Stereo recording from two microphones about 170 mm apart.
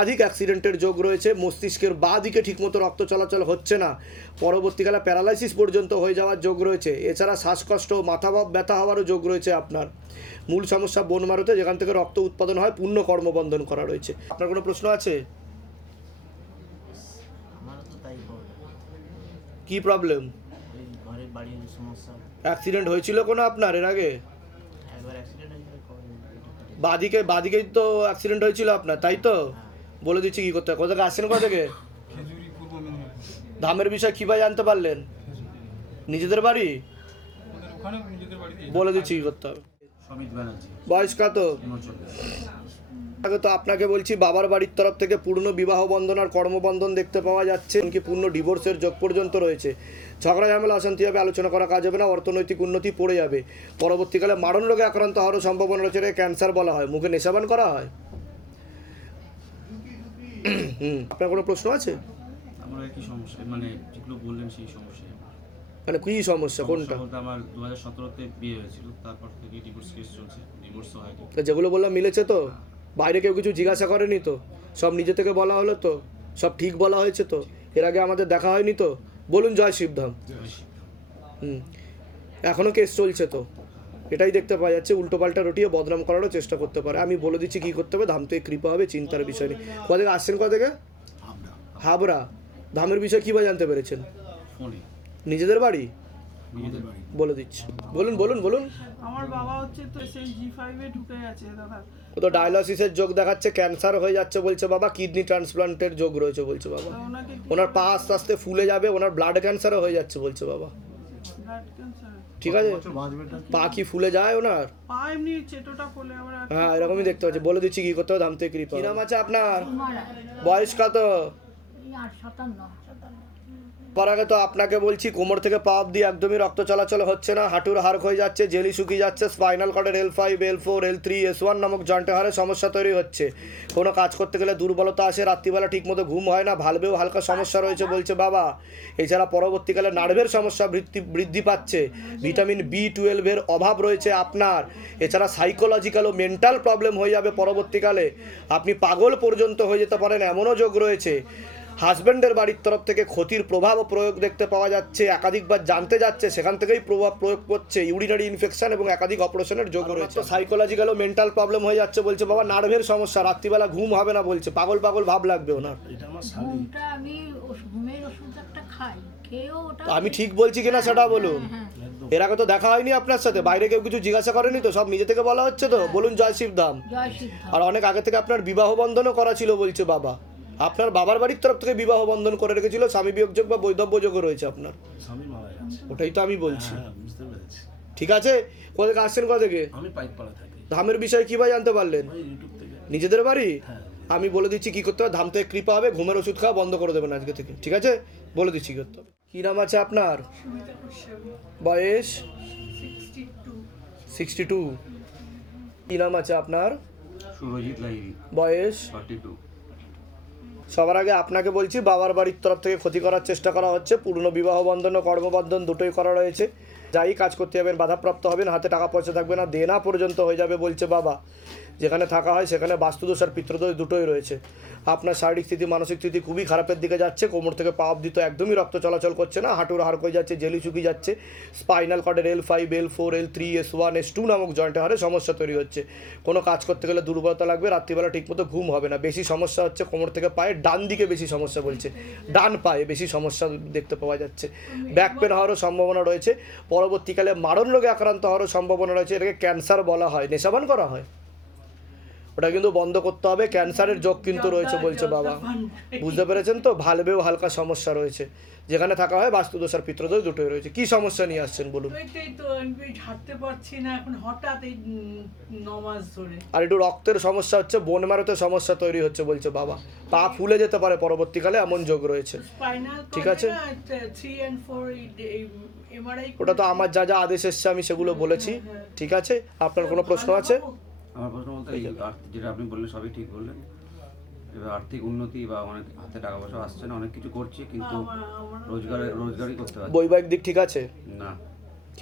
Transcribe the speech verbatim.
একাধিক অ্যাক্সিডেন্টের যোগ রয়েছে, মস্তিষ্কের বাঁ দিকে ঠিকমতো রক্ত চলাচল হচ্ছে না, পরবর্তীকালে প্যারালাইসিস পর্যন্ত হয়ে যাওয়ার যোগ রয়েছে। এছাড়া শ্বাসকষ্ট, মাথা ব্যথা হওয়ারও যোগ রয়েছে আপনার। মূল সমস্যা বোন ম্যারোতে, যেখান থেকে রক্ত উৎপাদন হয়, পূর্ণ কর্মবন্ধন করা রয়েছে। আপনার কোনো প্রশ্ন আছে? কি প্রবলেম? অ্যাক্সিডেন্ট হয়েছিল কোনো আপনার এর আগে? বাদিকে বাদিকে তো অ্যাক্সিডেন্ট হয়েছিল আপনার, তাই তো? বলে দিচ্ছি কী করতে হয়। কোথা থেকে আসছেন? কোথা থেকে? ধামের বিষয় কীভাবে জানতে পারলেন? নিজেদের বাড়ি? বলে দিচ্ছি কী করতে হবে। বয়স কত? আগে তো আপনাকে বলছি, বাবার বাড়ির তরফ থেকে পূর্ণ বিবাহ বন্ধন আর কর্মবন্ধন দেখতে পাওয়া যাচ্ছে, এমনকি পূর্ণ ডিভোর্সের যোগ পর্যন্ত রয়েছে। ঝগড়া ঝামেলা অশান্তি হবে, আলোচনা করা কাজ হবে না, অর্থনৈতিক উন্নতি পড়ে যাবে। পরবর্তীকালে মারণ রোগে আক্রান্ত হওয়ারও সম্ভাবনা রয়েছে, ক্যান্সার বলা হয়। মুখে নেশাবান করা হয়। হুম, আপনার কোনো প্রশ্ন আছে? আমার কি সমস্যা, মানে যেগুলো বললেন সেই সমস্যা। মানে কি সমস্যা কোনটা? আমার দু হাজার সতেরোতে বিয়ে হয়েছিল, তারপর থেকে ডিভোর্স কেস চলছে, ডিভোর্সও হয়নি। যেগুলো বললাম মিলেছে তো? বাইরে কেউ কিছু জিজ্ঞাসা করেনি তো? সব নিজে থেকে বলা হলো তো? সব ঠিক বলা হয়েছে তো? এর আগে আমাদের দেখা হয়নি তো? বলুন জয় শিবধাম। হুম, এখনও কেস চলছে তো? এটাই দেখতে পাওয়া যাচ্ছে। উল্টোপাল্টা রটিয়ে বদনাম করারও চেষ্টা করতে পারে। আমি বলে দিচ্ছি কী করতে হবে। ধাম থেকে কৃপা হবে, চিন্তার বিষয় নেই। কোথা থেকে আসছেন? কোথা থেকে? হাবড়া। ধামের বিষয়ে কীভাবে জানতে পেরেছেন? নিজেদের বাড়ি? বলে দিচ্ছি, বলুন বলুন বলুন। আমার বাবা হচ্ছে তো সেই জি ফাইভ এ ঢুকে গেছে দাদা। ও তো ডায়ালিসিসের যোগ দেখাচ্ছে, ক্যান্সার হয়ে যাচ্ছে বলছে বাবা, কিডনি ট্রান্সপ্লান্টের যোগ রয়েছে বলছে বাবা। ওনার পা আস্তে আস্তে ফুলে যাবে, ওনার ব্লাড ক্যান্সারও হয়ে যাচ্ছে বলছে বাবা। ঠিক আছে, পা কি ফুলে যায় ওনার? পা এমনি চেটোটা ফুলে আবার। হ্যাঁ, এরকমই দেখতে পাচ্ছি। বলে দিচ্ছি কি করতে হবে। ধাম থেকে কৃপা। কি নাম আছে আপনার? বয়স কত? সাতান্ন। তার আগে তো আপনাকে বলছি, কোমর থেকে পা অবধি একদমই রক্ত চলাচল হচ্ছে না, হাঁটুর হাড় হয়ে যাচ্ছে, জেলি শুকিয়ে যাচ্ছে, spinal কর্ডের L five, L four, L three, S one নামক জয়েন্টের হাড়ে সমস্যা তৈরি হচ্ছে। কোনো কাজ করতে গেলে দুর্বলতা আসে, রাত্রিবেলা ঠিকমতো ঘুম হয় না, ভালভেও হালকা সমস্যা রয়েছে বলছে বাবা। এছাড়া পরবর্তীকালে নার্ভের সমস্যা বৃদ্ধি বৃদ্ধি পাচ্ছে, ভিটামিন বি টুয়েলভের অভাব রয়েছে আপনার। এছাড়া সাইকোলজিক্যাল ও মেন্টাল প্রবলেম হয়ে যাবে পরবর্তীকালে, আপনি পাগল পর্যন্ত হয়ে যেতে পারেন, এমনও যোগ রয়েছে। হাজব্যান্ডের বাড়ির তরফ থেকে ক্ষতির প্রভাব ও প্রয়োগ দেখতে পাওয়া যাচ্ছে, একাধিকবার জানতে যাচ্ছে, সেখান থেকেই প্রভাব প্রয়োগ করছে, ইউরিনারি ইনফেকশন এবং একাধিক অপারেশনের যোগ রয়েছে। সাইকোলজিক্যাল ও মেন্টাল প্রবলেম হয়ে যাচ্ছে বলছে বাবা, নার্ভের সমস্যা, রাত্রিবেলা ঘুম হবে না বলছে, পাগল পাগল ভাব লাগবে ওনার। আমি ঠিক বলছি কিনা সেটা বলুন। এর আগে তো দেখা হয়নি আপনার সাথে, বাইরে কেউ কিছু জিজ্ঞাসা করেনি তো? সব নিজে থেকে বলা হচ্ছে তো? বলুন জয় শিবধাম। আর অনেক আগে থেকে আপনার বিবাহ বন্ধনও করা ছিল বলছে বাবা। আপনার বাবার বাড়ির তরফ থেকে বিবাহ বন্ধন করে রেখেছিল, স্বামী বিয়োগ যোগ বা বৈধব্য যোগও রয়েছে আপনার। ওটাই তো আমি বলছি। ঠিক আছে, কোথা থেকে আসছেন? কোথা থেকে? আমি পাইকপাড়া থাকি। ধামের বিষয়ে কীভাবে জানতে পারলেন? নিজেদের বাড়ি? আমি বলে দিচ্ছি কী করতে হবে। ধাম থেকে কৃপা হবে, ঘুমের ওষুধ খাওয়া বন্ধ করে দেবেন আজকে থেকে। ঠিক আছে, বলে দিচ্ছি কী করতে হবে। কী নাম আছে আপনার? বয়স? Sixty two. কী নাম আছে আপনার? সুরজিৎ লাহিড়ী। বয়স? Forty two. সবার আগে আপনাকে বলছি, বাবার বাড়ির তরফ থেকে ক্ষতি করার চেষ্টা করা হচ্ছে, পূর্ণ বিবাহ বন্ধন ও কর্মবন্ধন দুটোই করা রয়েছে। যাই কাজ করতে যাবেন বাধাপ্রাপ্ত হবেন, হাতে টাকা পয়সা থাকবে না, দেনা পর্যন্ত হয়ে যাবে বলছে বাবা। যেখানে থাকা হয় সেখানে বাস্তুদোষ আর পিতৃদোষ দুটোই রয়েছে। আপনার শারীরিক স্থিতি, মানসিক স্থিতি খুবই খারাপের দিকে যাচ্ছে। কোমর থেকে পা অবধি তো একদমই রক্ত চলাচল করছে না, হাঁটুর হাড় হয়ে যাচ্ছে, জেলি শুকিয়ে যাচ্ছে, spinal কর্ডের L five, L four, L three, S one, S two নামক জয়েন্টের হাড়ে সমস্যা তৈরি হচ্ছে। কোনো কাজ করতে গেলে দুর্বলতা লাগবে, রাত্রিবেলা ঠিকমতো ঘুম হবে না। বেশি সমস্যা হচ্ছে কোমর থেকে পায়ে, ডান দিকে বেশি সমস্যা বলছে, ডান পায়ে বেশি সমস্যা দেখতে পাওয়া যাচ্ছে। ব্যাক পেন হওয়ারও সম্ভাবনা রয়েছে, পরবর্তীকালে মারণ রোগে আক্রান্ত হওয়ারও সম্ভাবনা রয়েছে। এটাকে ক্যান্সার বলা হয়। নেশাবান করা হয়, ওটা কিন্তু বন্ধ করতে হবে। ক্যান্সারের যোগ কিন্তু রয়েছে বলছে বাবা, বুঝতে পেরেছেন তো? ভালভেও হালকা সমস্যা রয়েছে, যেখানে থাকা হয় বাস্তুদোষ আর পিতৃদোষ দুটোই রয়েছে। কি সমস্যা নিয়ে আসছেন বলুন? আর একটু রক্তের সমস্যা হচ্ছে, বোন ম্যারোতে সমস্যা তৈরি হচ্ছে বলছে বাবা, পা ফুলে যেতে পারে পরবর্তীকালে, এমন যোগ রয়েছে। ঠিক আছে, ওটা তো আমার যা যা আদেশ এসছে আমি সেগুলো বলেছি। ঠিক আছে, আপনার কোনো প্রশ্ন আছে? আমার প্রশ্ন বলতে যেটা আপনি বললেন সবই ঠিক বললেন। এবার আর্থিক উন্নতি বা অনেক হাতে টাকা পয়সা আসছে না, অনেক কিছু করছি, কিন্তু রোজগার রোজগারই করতে পারছি। বৈবাহিক দিক ঠিক আছে না?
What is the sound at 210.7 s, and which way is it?
Speech, 50° right (ahead or behind).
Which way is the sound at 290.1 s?
60° right (ahead or behind).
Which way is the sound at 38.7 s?
40° right (ahead or behind).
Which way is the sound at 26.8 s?
40° right (ahead or behind).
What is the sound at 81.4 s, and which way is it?
Speech, 60° right (ahead or behind).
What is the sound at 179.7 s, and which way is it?
A man's voice, 45° right (ahead or behind).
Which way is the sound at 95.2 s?
60° right (ahead or behind).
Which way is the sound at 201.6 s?
55° right (ahead or behind).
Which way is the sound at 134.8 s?
50° right (ahead or behind).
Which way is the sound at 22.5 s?
45° right (ahead or behind).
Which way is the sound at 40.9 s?
50° right (ahead or behind).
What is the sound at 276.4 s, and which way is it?
Speech, 55° right (ahead or behind).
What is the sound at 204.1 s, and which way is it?
A man's voice, 60° right (ahead or behind).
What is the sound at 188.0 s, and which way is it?
A man's voice, 45° right (ahead or behind).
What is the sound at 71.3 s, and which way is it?
Speech, 55° right (ahead or behind).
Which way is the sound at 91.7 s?
55° right (ahead or behind).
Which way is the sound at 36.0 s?
45° right (ahead or behind).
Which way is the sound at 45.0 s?
60° right (ahead or behind).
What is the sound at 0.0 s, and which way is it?
Speech, 55° right (ahead or behind).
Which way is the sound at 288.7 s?
10° right (ahead or behind).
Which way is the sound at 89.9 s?
55° right (ahead or behind).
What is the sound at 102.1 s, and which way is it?
Speech, 45° right (ahead or behind).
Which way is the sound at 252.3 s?
55° right (ahead or behind).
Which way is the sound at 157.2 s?
50° right (ahead or behind).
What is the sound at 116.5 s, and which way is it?
Speech, 50° right (ahead or behind).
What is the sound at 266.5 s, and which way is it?
Speech, 55° right (ahead or behind).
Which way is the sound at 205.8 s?
50° right (ahead or behind).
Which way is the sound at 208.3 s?
55° right (ahead or behind).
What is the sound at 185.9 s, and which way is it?
A man's voice, 45° right (ahead or behind).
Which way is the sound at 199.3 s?
55° right (ahead or behind).